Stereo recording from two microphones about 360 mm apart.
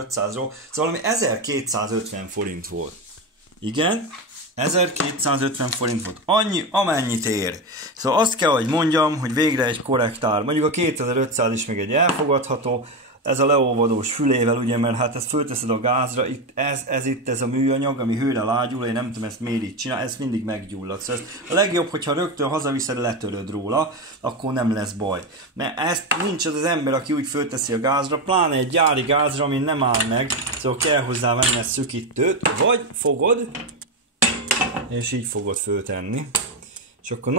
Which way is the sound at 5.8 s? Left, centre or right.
Centre.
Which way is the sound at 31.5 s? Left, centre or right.
Right.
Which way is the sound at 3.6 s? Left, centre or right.
Centre.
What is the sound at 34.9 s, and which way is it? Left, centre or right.
Speech, right.